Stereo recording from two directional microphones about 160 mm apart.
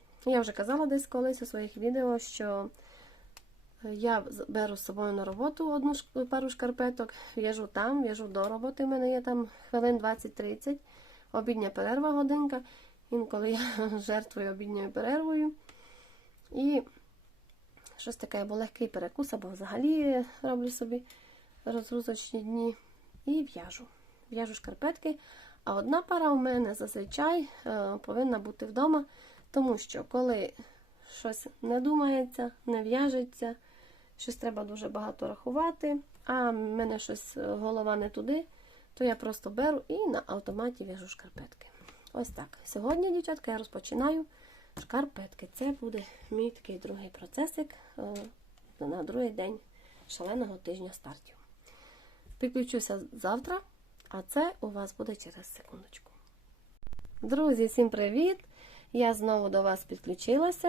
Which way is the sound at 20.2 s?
25° right (ahead or behind).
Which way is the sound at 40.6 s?
25° right (ahead or behind).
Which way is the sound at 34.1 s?
20° right (ahead or behind).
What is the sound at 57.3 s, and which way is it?
A woman's voice, 25° right (ahead or behind).